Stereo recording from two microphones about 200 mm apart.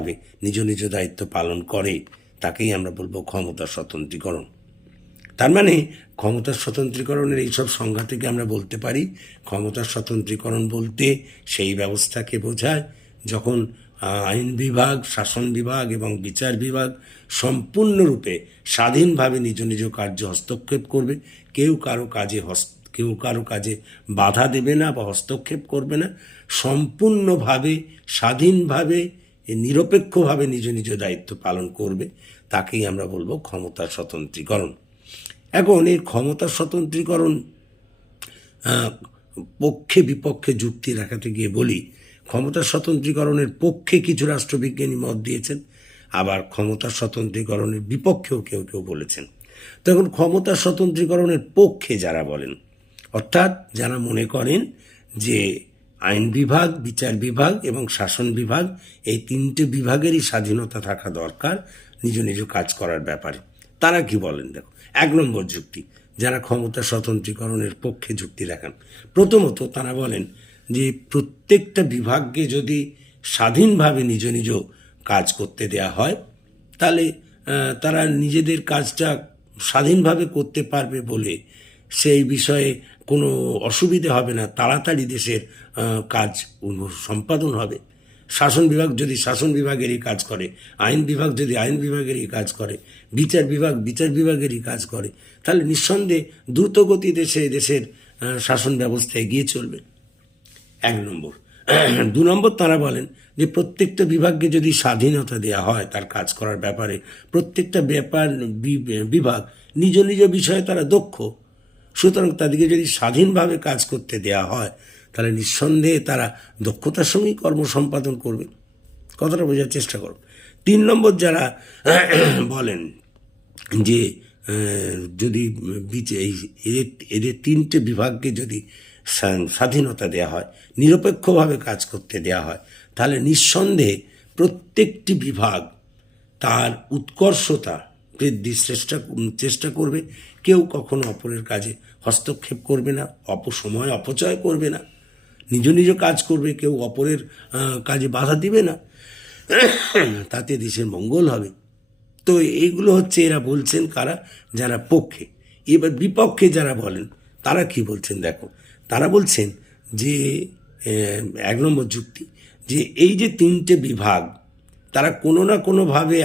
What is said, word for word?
নিজ নিজ দায়িত্ব পালন করে তাকেই আমরা বলবো ক্ষমতা স্বতন্ত্রীকরণ। তার মানে ক্ষমতার স্বতন্ত্রীকরণের এইসব সংজ্ঞা থেকে আমরা বলতে পারি ক্ষমতার স্বতন্ত্রীকরণ বলতে সেই ব্যবস্থাকে বোঝায় যখন আইন বিভাগ, শাসন বিভাগ এবং বিচার বিভাগ সম্পূর্ণরূপে স্বাধীনভাবে নিজ নিজ কার্যে হস্তক্ষেপ করবে। কেউ কারো কাজে হস্ত কেউ কারো কাজে বাধা দেবে না বা হস্তক্ষেপ করবে না, সম্পূর্ণভাবে স্বাধীনভাবে নিরপেক্ষভাবে নিজ নিজ দায়িত্ব পালন করবে, তাকেই আমরা বলবো ক্ষমতার স্বতন্ত্রীকরণ। এখন এই ক্ষমতার স্বতন্ত্রীকরণ পক্ষে বিপক্ষে যুক্তি দেখাতে গিয়ে বলি, ক্ষমতার স্বতন্ত্রীকরণের পক্ষে কিছু রাষ্ট্রবিজ্ঞানী মত দিয়েছেন, আবার ক্ষমতার স্বতন্ত্রীকরণের বিপক্ষেও কেউ কেউ বলেছেন। তখন ক্ষমতার স্বতন্ত্রীকরণের পক্ষে যারা বলেন, অর্থাৎ যারা মনে করেন যে আইন বিভাগ, বিচার বিভাগ এবং শাসন বিভাগ এই তিনটে বিভাগেরই স্বাধীনতা থাকা দরকার নিজ নিজ কাজ করার ব্যাপারে, তারা কি বলেন? দেখো, এক নম্বর যুক্তি যারা ক্ষমতা স্বতন্ত্রীকরণের পক্ষে যুক্তি দেখান, প্রথমত তারা বলেন যে প্রত্যেকটা বিভাগকে যদি স্বাধীনভাবে নিজ নিজ কাজ করতে দেয়া হয় তাহলে তারা নিজেদের কাজটা স্বাধীনভাবে করতে পারবে বলে সেই বিষয়ে কোনো অসুবিধে হবে না, তাড়াতাড়ি দেশের কাজ সম্পাদন হবে। শাসন বিভাগ যদি শাসন বিভাগেরই কাজ করে, আইন বিভাগ যদি আইন বিভাগেরই কাজ করে, বিচার বিভাগ বিচার বিভাগেরই কাজ করে, তাহলে নিঃসন্দেহে দ্রুতগতিতে সে দেশের শাসন ব্যবস্থা এগিয়ে চলবে। এক নম্বর। দু নম্বর তারা বলেন যে প্রত্যেকটা বিভাগকে যদি স্বাধীনতা দেওয়া হয় তার কাজ করার ব্যাপারে, প্রত্যেকটা ব্যাপার বিভাগ নিজ নিজ বিষয়ে তারা দক্ষ, সুতরাং তাদেরকে যদি স্বাধীনভাবে কাজ করতে দেওয়া হয় তাহলে নিঃসন্দেহে তারা দক্ষতার সঙ্গেই কর্ম সম্পাদন করবে। কথাটা বোঝার চেষ্টা করো। তিন নম্বর যারা বলেন যে যদি এদের এদের তিনটে বিভাগকে যদি স্বাধীনতা দেওয়া হয়, নিরপেক্ষভাবে কাজ করতে দেওয়া হয়, তাহলে নিঃসন্দেহে প্রত্যেকটি বিভাগ তার উৎকর্ষতা বৃদ্ধির চেষ্টা চেষ্টা করবে। কেউ কখনো অপরের কাজে হস্তক্ষেপ করবে না, অপসময় অপচয় করবে না, নিজ নিজ কাজ করবে, কেউ অপরের কাজে বাধা দিবে না, তাতে দেশের মঙ্গল হবে। তো এইগুলো হচ্ছে এরা বলছেন কারা, যারা পক্ষে। এবার বিপক্ষে যারা বলেন তারা কি বলছেন দেখো, তারা বলছেন যে এক নম্বর যুক্তি যে এই যে তিনটে বিভাগ তারা কোনো না কোনোভাবে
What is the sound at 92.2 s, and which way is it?
Speech, 40° left (ahead or behind).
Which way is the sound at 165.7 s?
40° left (ahead or behind).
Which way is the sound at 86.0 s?
40° left (ahead or behind).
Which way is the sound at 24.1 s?
40° left (ahead or behind).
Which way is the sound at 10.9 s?
Centre (ahead or behind).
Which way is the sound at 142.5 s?
40° left (ahead or behind).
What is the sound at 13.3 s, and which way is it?
Speech, 40° left (ahead or behind).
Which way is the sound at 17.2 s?
Centre (ahead or behind).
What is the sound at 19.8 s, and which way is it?
Speech, 40° left (ahead or behind).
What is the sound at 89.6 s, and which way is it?
Speech, 40° left (ahead or behind).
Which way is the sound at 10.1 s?
40° left (ahead or behind).